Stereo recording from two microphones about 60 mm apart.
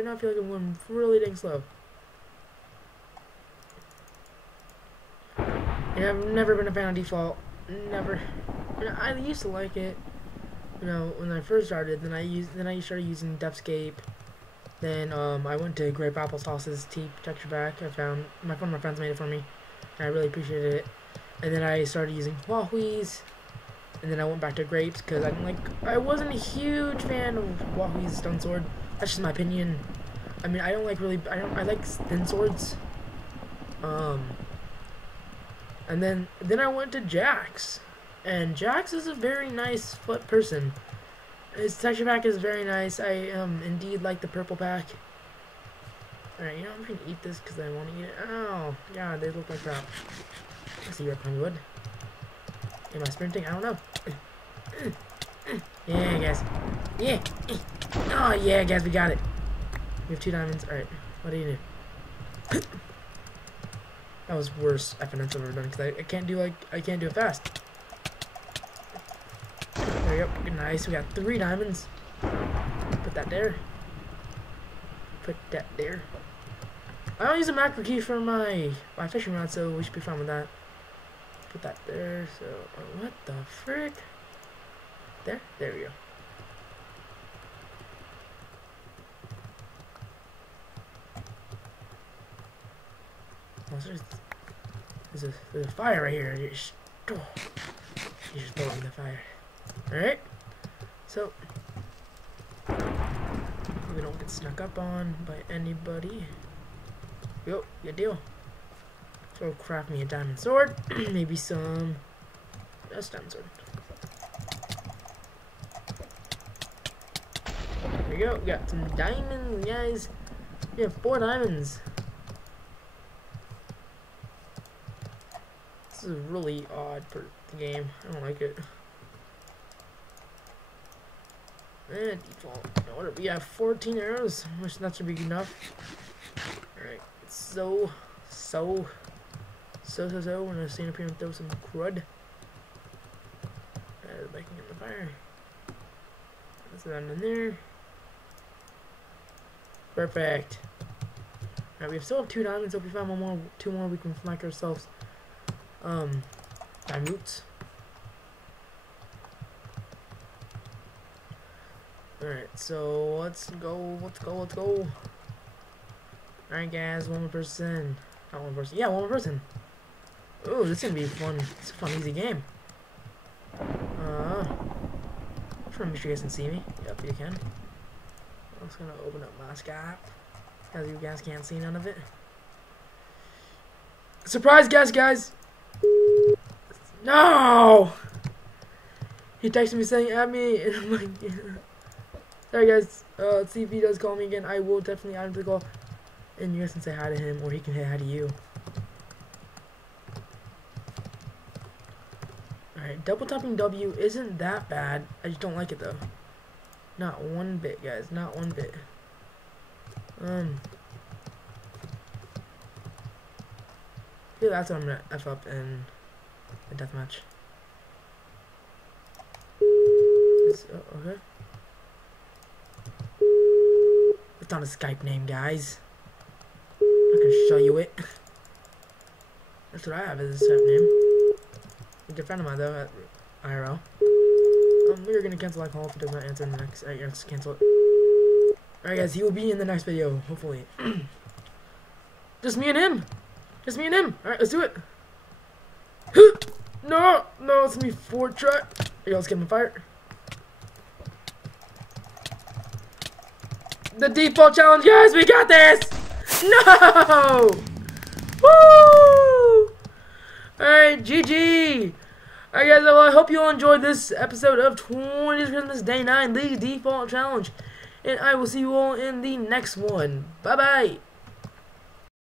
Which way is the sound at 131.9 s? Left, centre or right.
Centre.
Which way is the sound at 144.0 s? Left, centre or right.
Centre.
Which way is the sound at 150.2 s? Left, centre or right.
Centre.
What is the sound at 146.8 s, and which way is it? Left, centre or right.
Speech, centre.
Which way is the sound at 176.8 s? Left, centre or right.
Centre.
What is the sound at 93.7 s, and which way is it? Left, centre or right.
Speech, centre.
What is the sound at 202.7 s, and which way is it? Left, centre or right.
Speech, centre.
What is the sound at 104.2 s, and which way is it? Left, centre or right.
Speech, centre.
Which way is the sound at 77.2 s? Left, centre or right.
Centre.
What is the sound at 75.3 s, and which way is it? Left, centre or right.
Speech, centre.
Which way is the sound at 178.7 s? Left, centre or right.
Centre.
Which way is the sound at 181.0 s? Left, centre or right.
Centre.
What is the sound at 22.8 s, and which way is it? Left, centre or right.
Speech, centre.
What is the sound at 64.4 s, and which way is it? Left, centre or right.
Speech, centre.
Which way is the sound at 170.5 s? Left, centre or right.
Centre.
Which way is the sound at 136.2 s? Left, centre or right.
Centre.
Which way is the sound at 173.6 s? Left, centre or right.
Centre.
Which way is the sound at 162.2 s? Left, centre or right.
Centre.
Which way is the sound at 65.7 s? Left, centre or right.
Centre.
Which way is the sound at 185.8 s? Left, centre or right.
Left.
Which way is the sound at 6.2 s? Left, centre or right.
Centre.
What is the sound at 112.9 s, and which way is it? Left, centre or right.
Speech, centre.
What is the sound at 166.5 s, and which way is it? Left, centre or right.
Speech, centre.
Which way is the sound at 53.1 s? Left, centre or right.
Centre.